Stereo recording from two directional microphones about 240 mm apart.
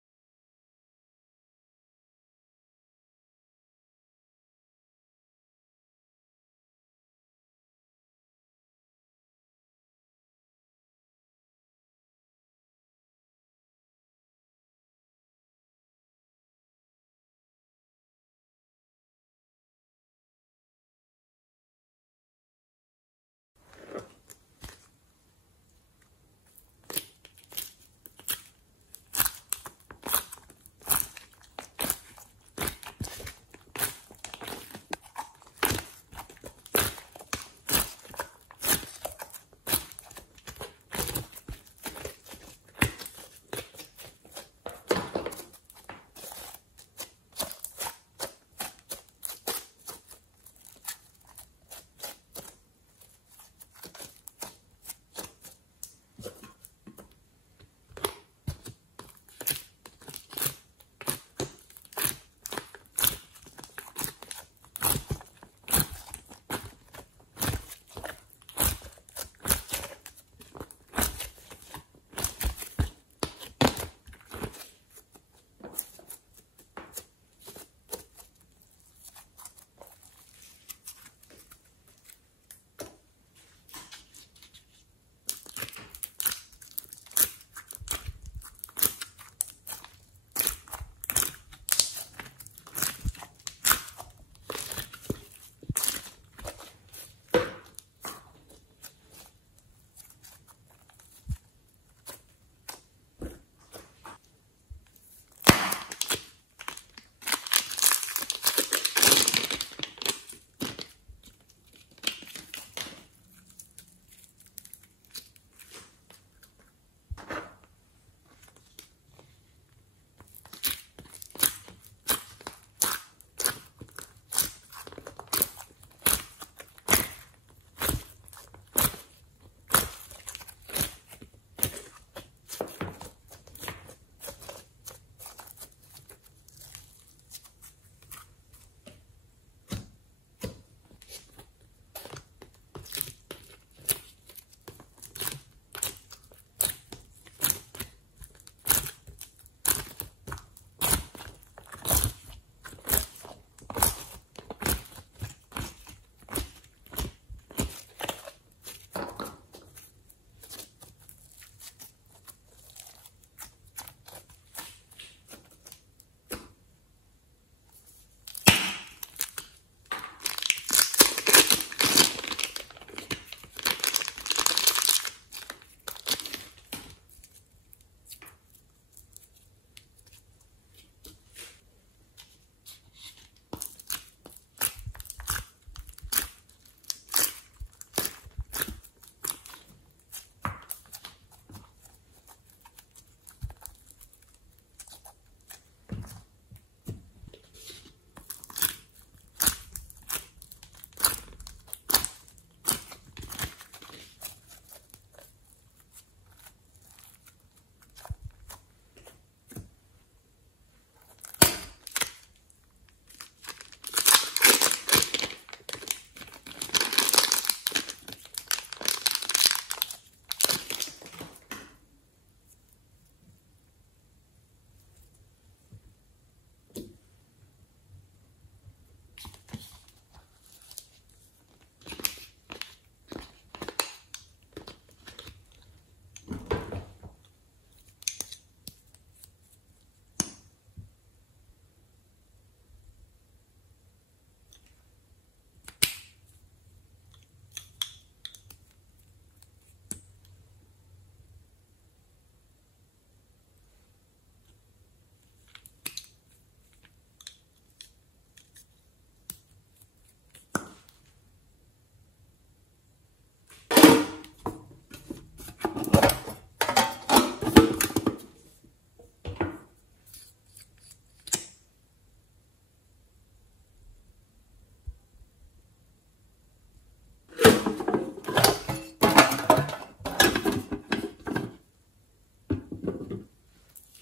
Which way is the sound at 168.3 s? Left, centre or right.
Centre.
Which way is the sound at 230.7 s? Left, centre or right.
Centre.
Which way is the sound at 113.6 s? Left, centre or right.
Centre.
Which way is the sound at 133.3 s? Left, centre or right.
Centre.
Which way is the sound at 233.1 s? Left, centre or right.
Centre.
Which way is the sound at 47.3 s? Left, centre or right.
Centre.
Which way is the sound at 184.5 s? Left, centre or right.
Centre.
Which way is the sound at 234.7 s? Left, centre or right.
Centre.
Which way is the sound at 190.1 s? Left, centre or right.
Centre.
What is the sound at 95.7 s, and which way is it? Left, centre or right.
Walk, centre.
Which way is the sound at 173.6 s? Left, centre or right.
Centre.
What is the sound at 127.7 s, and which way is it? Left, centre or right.
Walk, centre.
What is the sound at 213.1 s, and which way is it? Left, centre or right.
Crumpling, centre.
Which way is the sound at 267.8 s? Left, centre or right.
Centre.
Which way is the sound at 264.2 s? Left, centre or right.
Centre.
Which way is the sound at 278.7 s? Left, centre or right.
Centre.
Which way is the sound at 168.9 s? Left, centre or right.
Centre.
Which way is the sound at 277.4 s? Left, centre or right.
Centre.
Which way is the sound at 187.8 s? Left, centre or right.
Centre.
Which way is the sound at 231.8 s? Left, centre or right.
Centre.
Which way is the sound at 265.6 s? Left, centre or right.
Centre.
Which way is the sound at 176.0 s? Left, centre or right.
Centre.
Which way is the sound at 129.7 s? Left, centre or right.
Centre.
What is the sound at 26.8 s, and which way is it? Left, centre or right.
Tearing, centre.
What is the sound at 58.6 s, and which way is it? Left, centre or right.
Computer keyboard, centre.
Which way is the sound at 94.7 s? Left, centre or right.
Centre.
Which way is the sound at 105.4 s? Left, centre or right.
Centre.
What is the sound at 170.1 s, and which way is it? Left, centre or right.
Crushing, centre.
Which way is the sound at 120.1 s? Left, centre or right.
Centre.